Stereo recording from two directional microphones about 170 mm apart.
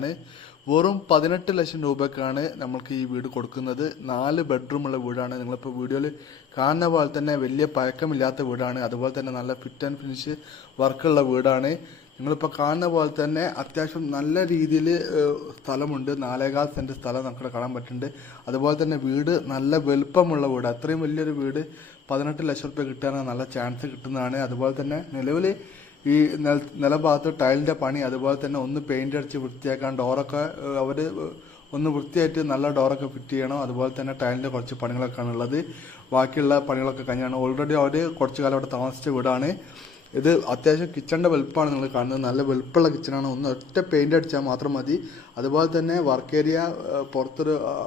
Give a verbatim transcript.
വെറും പതിനെട്ട് ലക്ഷം രൂപക്കാണ് നമ്മൾക്ക് ഈ വീട് കൊടുക്കുന്നത്. നാല് ബെഡ്റൂം ഉള്ള വീടാണ്. നിങ്ങളിപ്പോൾ വീഡിയോയിൽ കാണുന്ന പോലെ തന്നെ വലിയ പഴക്കമില്ലാത്ത വീടാണ്. അതുപോലെ തന്നെ നല്ല ഫിറ്റ് ആൻഡ് ഫിനിഷ് വർക്കുള്ള വീടാണ്. നിങ്ങളിപ്പോൾ കാണുന്ന പോലെ തന്നെ അത്യാവശ്യം നല്ല രീതിയിൽ സ്ഥലമുണ്ട്. നാലേകാൽ സെന്റ് സ്ഥലം നമുക്ക് കാണാൻ പറ്റുന്നുണ്ട്. അതുപോലെ തന്നെ വീട് നല്ല വലുപ്പമുള്ള വീട്. അത്രയും വലിയൊരു വീട് പതിനെട്ട് ലക്ഷം റുപ്യ കിട്ടാൻ നല്ല ചാൻസ് കിട്ടുന്നതാണ്. അതുപോലെ തന്നെ നിലവിൽ ഈ നിലഭാഗത്ത് ടൈലിന്റെ പണി, അതുപോലെ തന്നെ ഒന്ന് പെയിന്റ് അടിച്ച് വൃത്തിയാക്കാൻ, ഡോറൊക്കെ അവർ ഒന്ന് വൃത്തിയായിട്ട് നല്ല ഡോറൊക്കെ ഫിറ്റ് ചെയ്യണം. അതുപോലെ തന്നെ ടൈലിന്റെ കുറച്ച് പണികളൊക്കെയാണ് ഉള്ളത്. ബാക്കിയുള്ള പണികളൊക്കെ കഴിഞ്ഞാണ്. ഓൾറെഡി അവർ കുറച്ചു കാലം അവിടെ താമസിച്ച വീടാണ്. ഇത് അത്യാവശ്യം കിച്ചണിന്റെ വലുപ്പമാണ് നിങ്ങൾ കാണുന്നത്. നല്ല വലുപ്പമുള്ള കിച്ചണാണ്. ഒന്ന് ഒറ്റ പെയിന്റ് അടിച്ചാൽ മാത്രം മതി. അതുപോലെ തന്നെ വർക്ക് ഏരിയ പുറത്തൊരു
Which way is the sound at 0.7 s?
30° left (ahead or behind).